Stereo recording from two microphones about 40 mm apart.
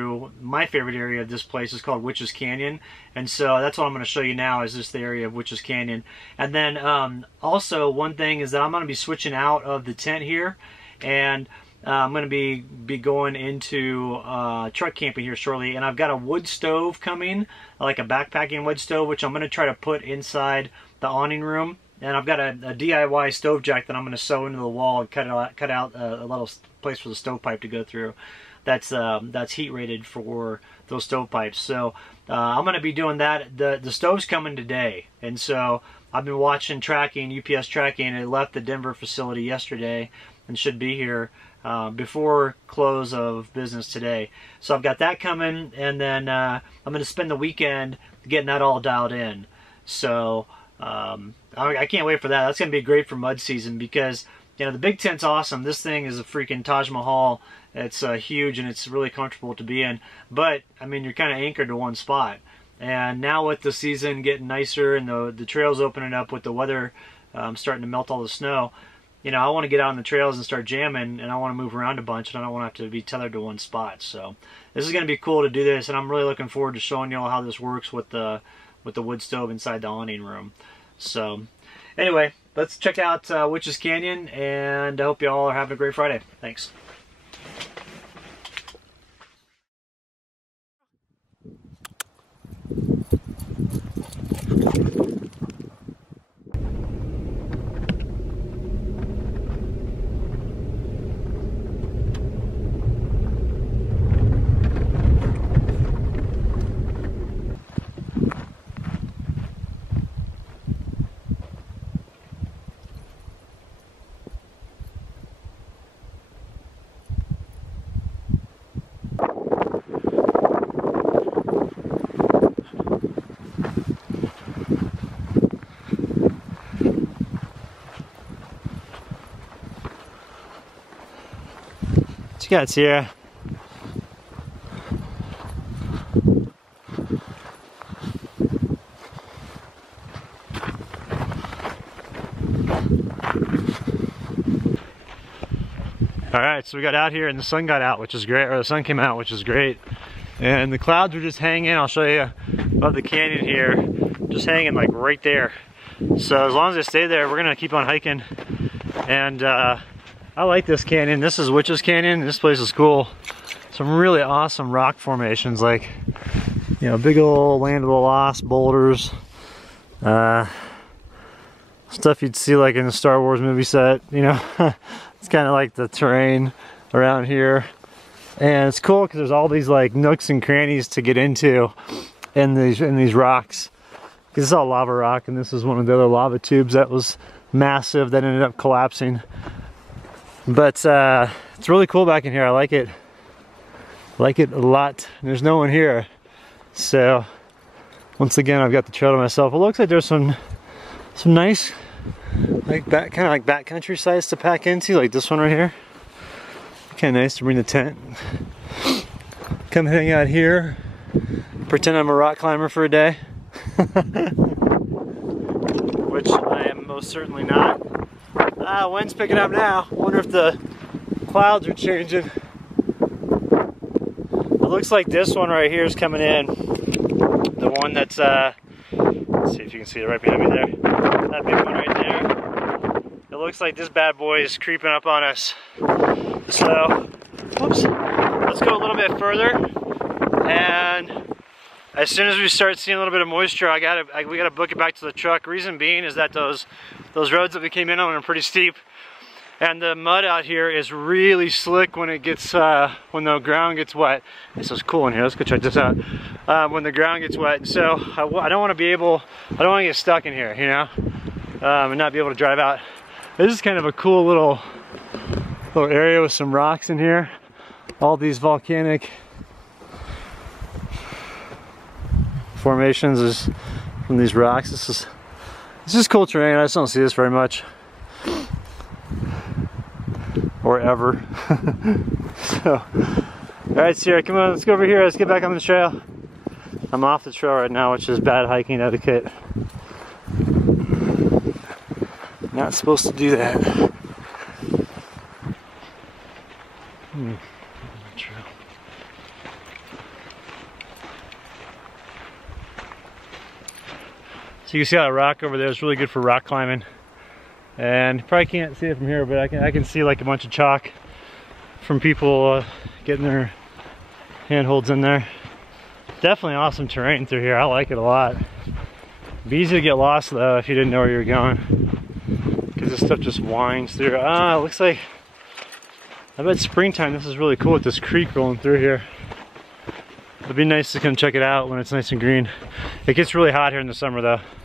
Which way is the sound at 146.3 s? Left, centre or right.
Centre.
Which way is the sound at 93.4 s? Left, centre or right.
Centre.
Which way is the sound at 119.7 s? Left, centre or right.
Centre.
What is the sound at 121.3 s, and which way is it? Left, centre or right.
Wind, centre.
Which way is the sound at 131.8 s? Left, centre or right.
Centre.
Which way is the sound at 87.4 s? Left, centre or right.
Centre.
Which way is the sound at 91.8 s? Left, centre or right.
Centre.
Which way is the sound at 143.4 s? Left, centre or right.
Centre.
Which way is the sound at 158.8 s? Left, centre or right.
Centre.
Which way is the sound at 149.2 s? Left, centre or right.
Centre.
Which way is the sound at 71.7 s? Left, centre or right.
Centre.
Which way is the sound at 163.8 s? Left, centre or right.
Centre.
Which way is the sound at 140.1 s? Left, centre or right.
Centre.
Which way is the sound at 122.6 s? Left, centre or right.
Centre.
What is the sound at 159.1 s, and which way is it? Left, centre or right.
Speech, centre.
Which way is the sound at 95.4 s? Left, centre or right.
Centre.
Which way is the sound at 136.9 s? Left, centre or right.
Centre.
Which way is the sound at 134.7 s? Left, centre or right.
Centre.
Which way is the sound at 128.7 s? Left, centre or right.
Centre.